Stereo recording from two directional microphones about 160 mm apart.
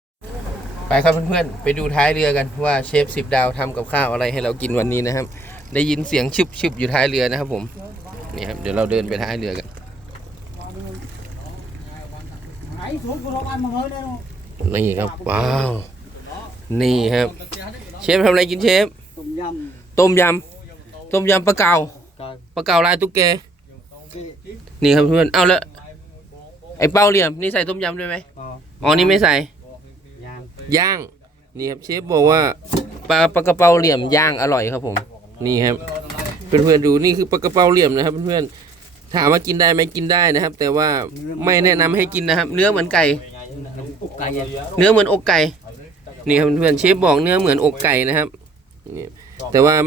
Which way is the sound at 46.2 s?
10° right (ahead or behind).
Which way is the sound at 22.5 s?
Centre (ahead or behind).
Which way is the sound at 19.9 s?
15° left (ahead or behind).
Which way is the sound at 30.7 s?
20° right (ahead or behind).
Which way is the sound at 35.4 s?
20° right (ahead or behind).